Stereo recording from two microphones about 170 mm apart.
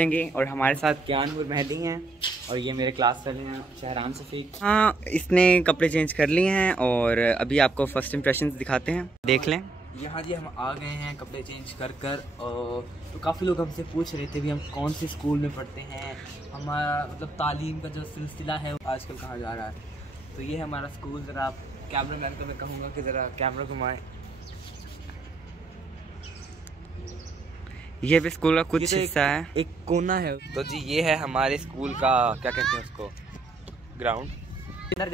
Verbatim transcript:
और हमारे साथ कियान और मेहदी हैं और ये मेरे क्लास वाले हैं शहरान सफ़ीक। हाँ, इसने कपड़े चेंज कर लिए हैं और अभी आपको फर्स्ट इंप्रेशंस दिखाते हैं, देख लें। यहाँ जी हम आ गए हैं कपड़े चेंज कर कर और तो काफ़ी लोग हमसे पूछ रहे थे भी हम कौन से स्कूल में पढ़ते हैं, हमारा मतलब तालीम का जो सिलसिला है आजकल कहाँ जा रहा है। तो ये है हमारा स्कूल। ज़रा आप कैमरा मैन को मैं कहूँगा कि ज़रा कैमरा घुमाएं। ये भी स्कूल का कुछ हिस्सा है, एक कोना है। तो जी ये है हमारे स्कूल का क्या कहते हैं उसको, ग्राउंड।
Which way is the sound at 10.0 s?
30° left (ahead or behind).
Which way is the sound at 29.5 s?
40° right (ahead or behind).